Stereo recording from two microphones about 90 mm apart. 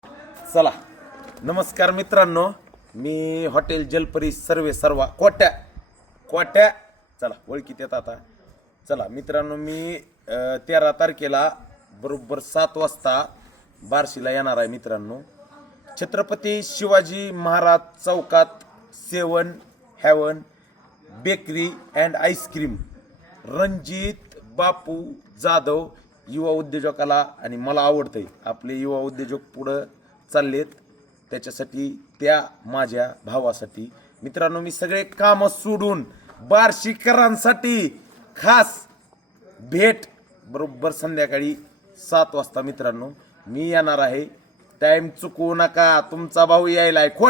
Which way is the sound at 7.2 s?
40° left (ahead or behind).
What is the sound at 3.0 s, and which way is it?
A man's voice, 45° left (ahead or behind).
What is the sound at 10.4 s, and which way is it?
A man's voice, 50° left (ahead or behind).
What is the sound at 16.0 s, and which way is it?
A man's voice, 45° left (ahead or behind).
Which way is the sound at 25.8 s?
45° left (ahead or behind).